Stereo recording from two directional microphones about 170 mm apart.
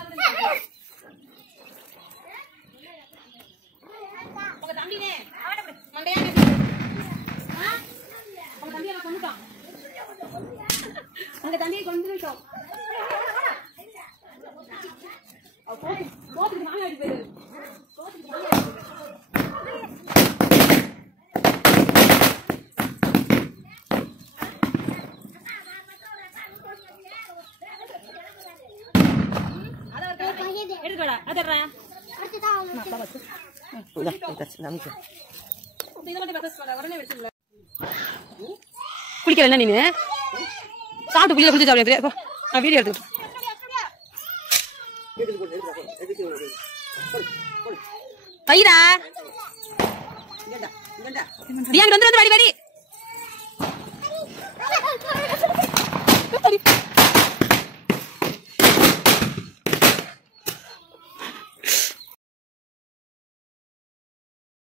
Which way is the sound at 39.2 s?
10° left (ahead or behind).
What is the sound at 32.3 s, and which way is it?
Children playing, 55° left (ahead or behind).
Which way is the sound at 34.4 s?
Centre (ahead or behind).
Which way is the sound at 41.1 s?
15° left (ahead or behind).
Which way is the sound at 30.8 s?
40° right (ahead or behind).